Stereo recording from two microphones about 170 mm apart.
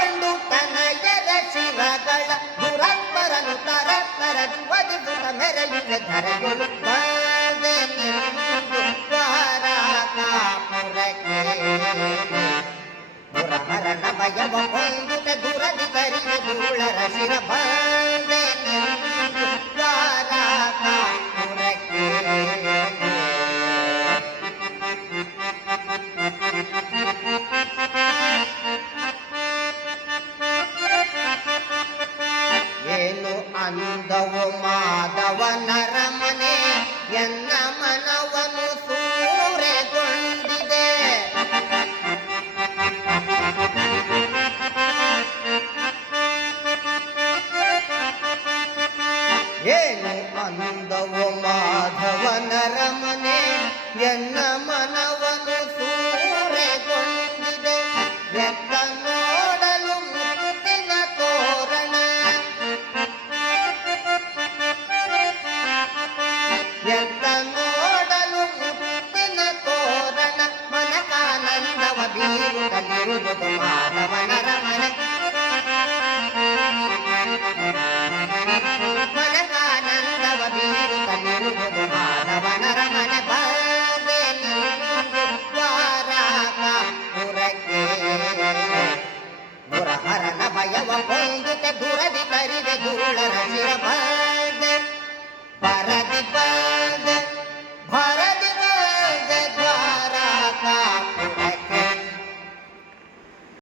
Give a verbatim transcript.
ತನಯದ ಶಿವಗಳ ದುರಪ್ಪರನು ತರಪ್ಪರನು ಒದಗುತ್ತ ಮೆರೆಯುವ ಧರೆಗಳು ಬಾದೆ ನಿಂದು ದ್ವಾರಕಾಪುರಕ್ಕೆ ದುರಹರಣ ಭಯವ ಹೊಂದುತ್ತ ದುರದಿ ಕರಿಯ ಧೂಳರ ಶಿರ ಬಾದೆ ನಿಂದು ದ್ವಾರಕಾಪುರಕ್ಕೆ ಏನು ಅಂದವು ಮಾಧವನರ ಮನೆ ಎನ್ನ ಮನವನು ಸೂರೆಗೊಂಡಿದೆ ಏನು ಅಂದವು ಮಾಧವನರ ಮನೆ ಎನ್ನ ಮನವನು ಸೂರೆಗೊಂಡಿದೆ ಎತ್ತ ನೋಡಲು ಮುತ್ತಿನ ತೋರಣ ಎತ್ತ ನೋಡಲು ಮುತ್ತಿನ ತೋರಣ ಮನಕಾನಂದವ ಬೀರುತ್ತಲಿರುವುದು ಮಾಧವನರ ಮನೆ ಮನಕಾನಂದವ ಬೀರುತ್ತಲಿರುವುದು ಮಾಧವನರ ಮನೆ ಬಾದೆ ನಿಂದು ದ್ವಾರಕಾಪುರಕ್ಕೆ ದುರಹರನ ಭಯವ ಹೊಂದುತ್ತ ದುರದಿ ಕರಿವೆ ಧೂಳರ ಶಿರ ಬಾದೆ ಭರದಿ ಬಾದೆ ಭರದಿ ಬಾದೆ ದ್ವಾರಕಾಪುರಕ್ಕೆ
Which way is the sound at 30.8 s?
5° right (ahead or behind).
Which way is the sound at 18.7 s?
5° right (ahead or behind).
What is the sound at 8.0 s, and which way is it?
Accordion, 5° right (ahead or behind).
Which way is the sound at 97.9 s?
15° left (ahead or behind).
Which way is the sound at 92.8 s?
5° right (ahead or behind).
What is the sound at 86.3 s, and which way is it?
Music, 20° left (ahead or behind).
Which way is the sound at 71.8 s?
5° right (ahead or behind).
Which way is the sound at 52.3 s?
15° left (ahead or behind).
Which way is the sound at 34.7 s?
5° right (ahead or behind).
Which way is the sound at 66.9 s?
15° left (ahead or behind).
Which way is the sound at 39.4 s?
20° left (ahead or behind).